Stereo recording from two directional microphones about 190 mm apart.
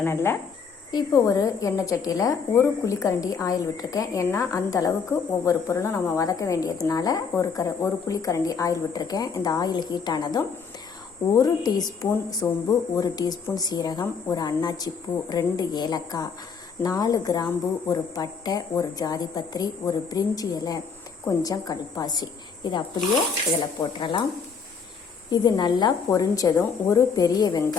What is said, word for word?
நல்லா இப்போ ஒரு எண்ணெய் சட்டியில் ஒரு குழிக்கரண்டி ஆயில் விட்டுருக்கேன். ஏன்னா அந்த அளவுக்கு ஒவ்வொரு பொருளும் நம்ம வதக்க வேண்டியதுனால ஒரு கர ஒரு குழிக்கரண்டி ஆயில் விட்டுருக்கேன். இந்த ஆயில் ஹீட் ஆனதும் ஒரு டீஸ்பூன் சோம்பு, ஒரு டீஸ்பூன் சீரகம், ஒரு அன்னாச்சி பூ, ரெண்டு ஏலக்காய், நாலு கிராம்பு, ஒரு பட்டை, ஒரு ஜாதிபத்திரி, ஒரு பிரிஞ்சி இலை, கொஞ்சம் கல்பாசி, இது அப்படியே இதில் போட்டுடலாம். இது நல்லா பொரிஞ்சதும் ஒரு பெரிய வெங்காயம்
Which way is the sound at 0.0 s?
10° left (ahead or behind).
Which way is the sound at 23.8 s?
25° left (ahead or behind).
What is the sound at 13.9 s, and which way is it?
Speech, 20° left (ahead or behind).